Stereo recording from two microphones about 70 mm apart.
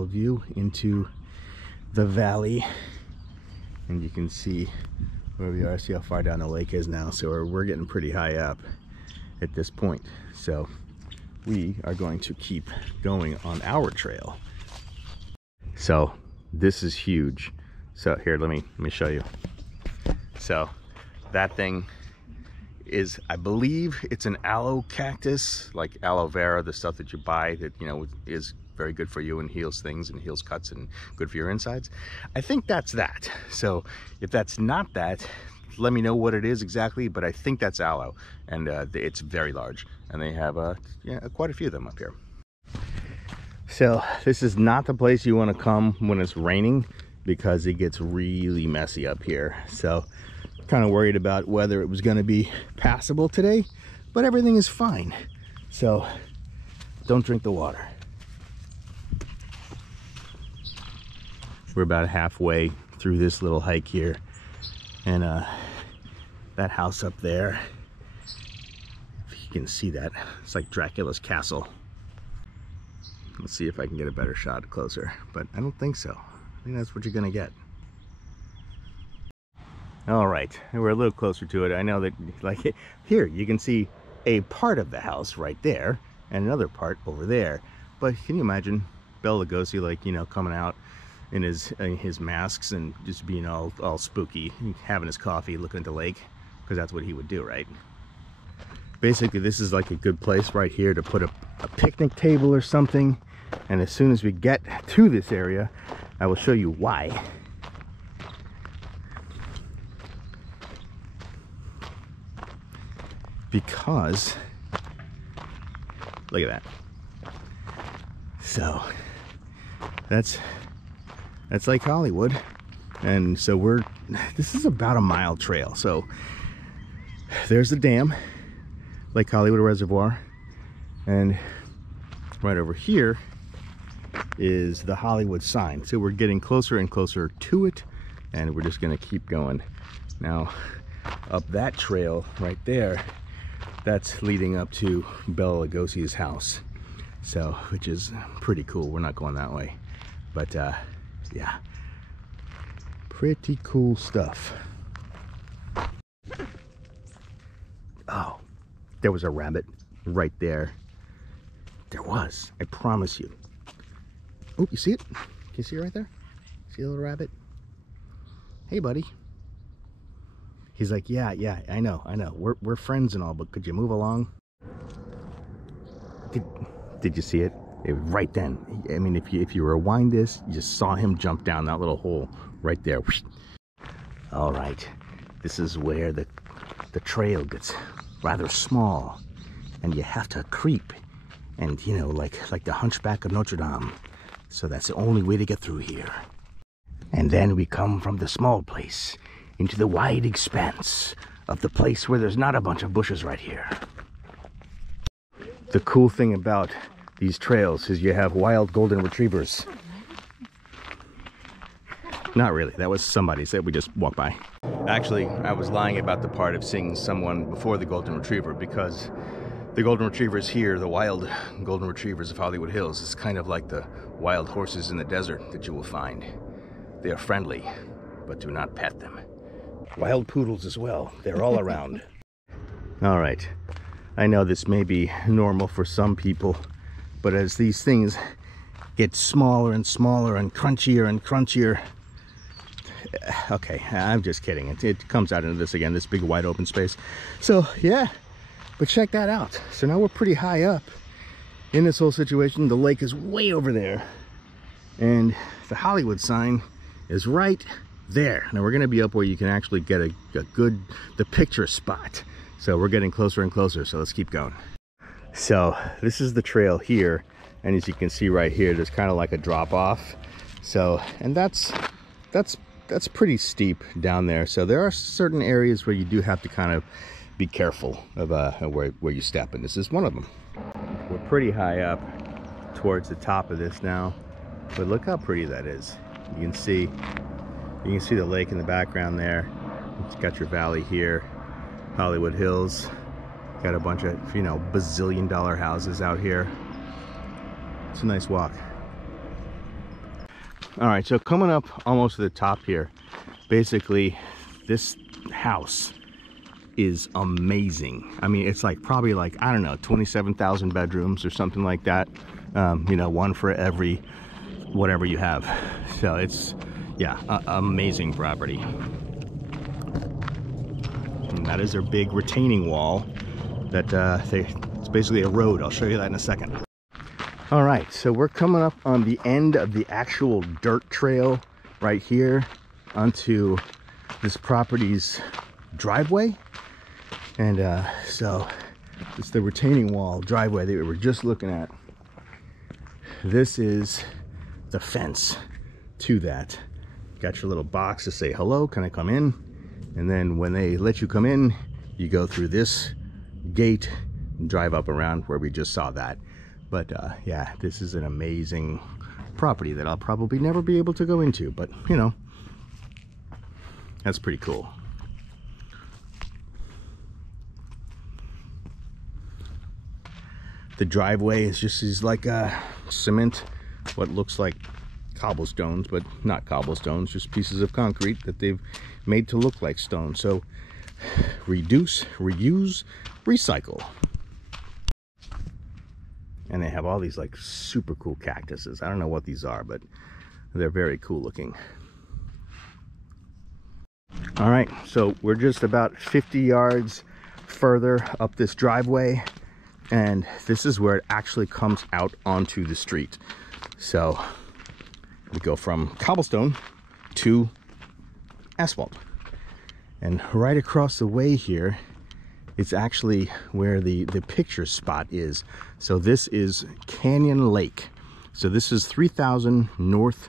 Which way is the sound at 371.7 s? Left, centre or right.
Right.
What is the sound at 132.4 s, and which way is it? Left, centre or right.
Speech, right.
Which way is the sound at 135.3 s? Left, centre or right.
Left.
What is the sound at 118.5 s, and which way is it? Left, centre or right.
Speech, left.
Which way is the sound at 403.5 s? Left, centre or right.
Centre.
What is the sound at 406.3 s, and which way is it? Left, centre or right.
Speech, right.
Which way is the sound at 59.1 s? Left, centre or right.
Centre.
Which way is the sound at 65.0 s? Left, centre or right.
Right.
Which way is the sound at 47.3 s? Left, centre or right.
Right.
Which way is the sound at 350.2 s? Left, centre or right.
Centre.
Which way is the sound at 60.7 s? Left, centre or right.
Centre.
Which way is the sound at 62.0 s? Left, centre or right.
Right.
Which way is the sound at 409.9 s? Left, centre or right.
Right.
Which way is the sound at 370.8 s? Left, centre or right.
Right.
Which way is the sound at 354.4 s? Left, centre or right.
Right.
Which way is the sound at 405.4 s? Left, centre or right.
Right.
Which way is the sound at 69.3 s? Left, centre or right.
Right.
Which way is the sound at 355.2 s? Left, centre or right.
Right.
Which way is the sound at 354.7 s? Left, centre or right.
Right.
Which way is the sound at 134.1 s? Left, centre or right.
Centre.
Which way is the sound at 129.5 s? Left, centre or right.
Right.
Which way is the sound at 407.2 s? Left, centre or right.
Right.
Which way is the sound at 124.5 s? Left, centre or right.
Left.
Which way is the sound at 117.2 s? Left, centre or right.
Centre.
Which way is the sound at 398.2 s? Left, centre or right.
Centre.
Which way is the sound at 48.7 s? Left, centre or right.
Right.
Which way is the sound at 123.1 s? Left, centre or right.
Left.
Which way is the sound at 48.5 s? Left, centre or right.
Right.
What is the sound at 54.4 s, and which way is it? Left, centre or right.
Speech, left.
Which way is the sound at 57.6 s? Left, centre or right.
Right.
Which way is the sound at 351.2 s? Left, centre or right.
Centre.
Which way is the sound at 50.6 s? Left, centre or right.
Right.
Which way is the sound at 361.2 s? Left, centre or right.
Left.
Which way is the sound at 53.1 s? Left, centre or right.
Right.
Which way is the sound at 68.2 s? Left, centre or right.
Centre.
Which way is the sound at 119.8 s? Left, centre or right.
Centre.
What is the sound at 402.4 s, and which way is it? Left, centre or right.
Speech, centre.